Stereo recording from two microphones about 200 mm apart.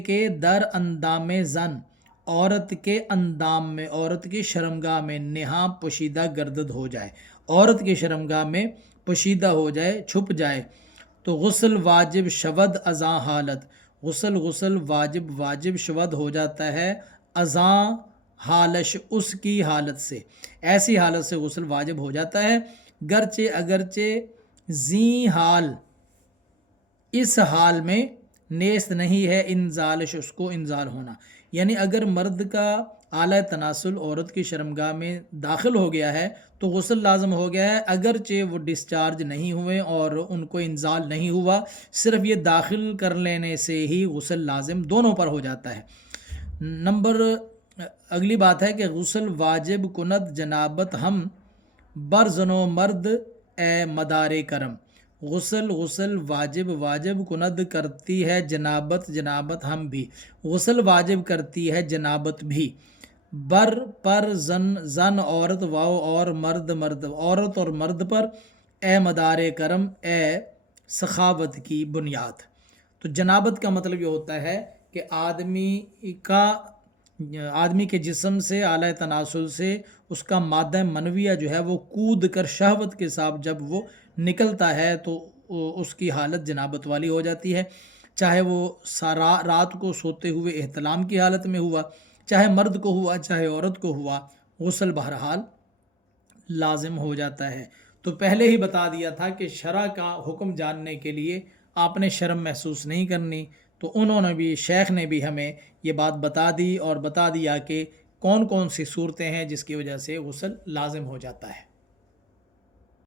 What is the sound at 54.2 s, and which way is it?
Speech, 45° right (ahead or behind).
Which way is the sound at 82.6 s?
70° right (ahead or behind).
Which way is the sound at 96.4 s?
70° right (ahead or behind).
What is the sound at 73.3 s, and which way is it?
Speech, 45° right (ahead or behind).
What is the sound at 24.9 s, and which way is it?
Speech, 75° right (ahead or behind).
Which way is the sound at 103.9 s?
70° right (ahead or behind).